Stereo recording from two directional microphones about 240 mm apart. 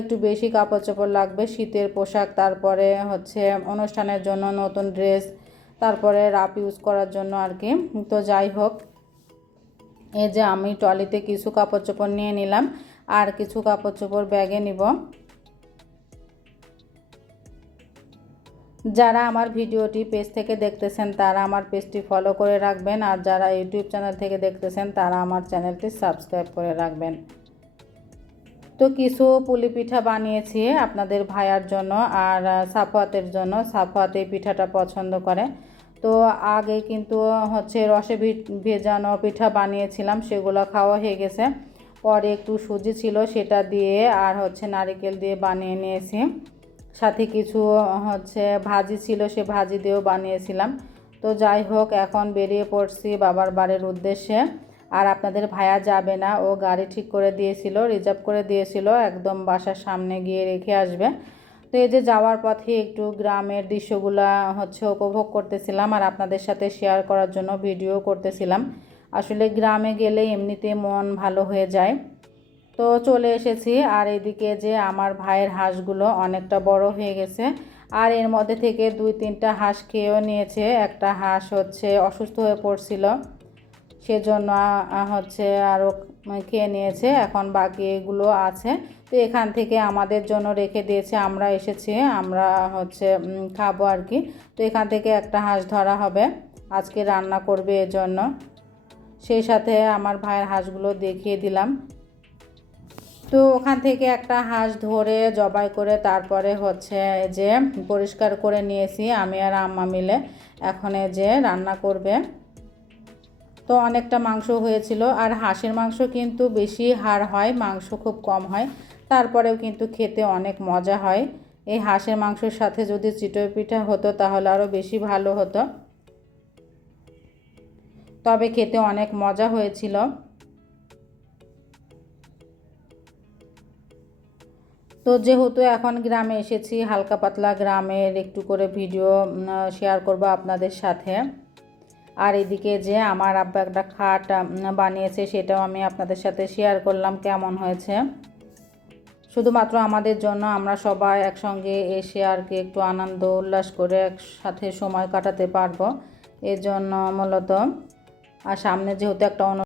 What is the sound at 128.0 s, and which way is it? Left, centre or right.
A woman's voice, centre.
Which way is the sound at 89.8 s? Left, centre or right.
Centre.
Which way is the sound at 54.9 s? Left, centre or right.
Centre.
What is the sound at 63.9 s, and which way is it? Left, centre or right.
A woman's voice, centre.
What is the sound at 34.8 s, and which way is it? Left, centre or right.
Speech, centre.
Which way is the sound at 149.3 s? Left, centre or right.
Centre.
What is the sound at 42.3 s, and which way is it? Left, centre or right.
A woman's voice, centre.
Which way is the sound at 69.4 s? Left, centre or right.
Centre.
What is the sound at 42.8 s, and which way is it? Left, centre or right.
Speech, centre.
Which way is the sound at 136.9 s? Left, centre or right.
Centre.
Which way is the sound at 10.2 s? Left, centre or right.
Centre.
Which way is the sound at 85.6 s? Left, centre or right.
Centre.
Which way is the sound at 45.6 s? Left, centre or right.
Left.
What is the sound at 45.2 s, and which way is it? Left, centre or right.
A woman's voice, centre.